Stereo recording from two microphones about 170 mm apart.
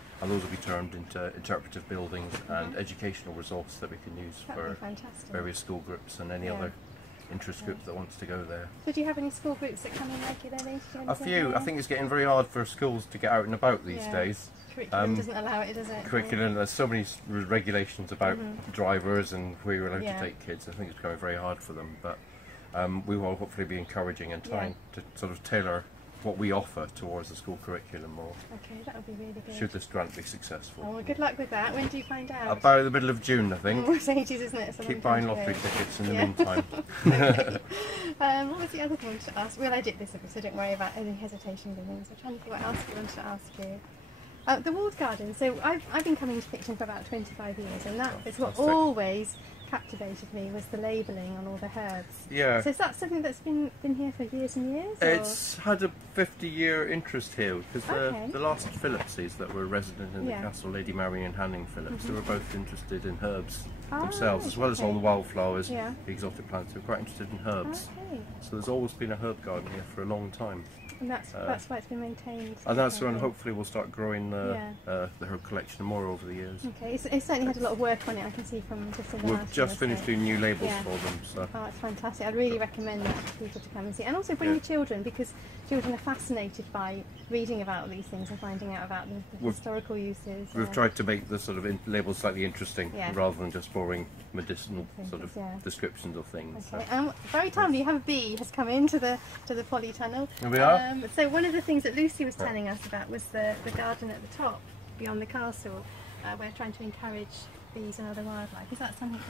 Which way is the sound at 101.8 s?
60° right (ahead or behind).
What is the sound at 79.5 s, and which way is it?
Speech, 15° left (ahead or behind).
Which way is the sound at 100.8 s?
40° right (ahead or behind).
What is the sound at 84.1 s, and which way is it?
A woman's voice, 20° right (ahead or behind).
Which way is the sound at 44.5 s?
20° right (ahead or behind).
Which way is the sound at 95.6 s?
10° left (ahead or behind).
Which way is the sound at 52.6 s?
15° right (ahead or behind).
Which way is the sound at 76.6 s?
20° right (ahead or behind).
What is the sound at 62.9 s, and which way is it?
Speech, 15° left (ahead or behind).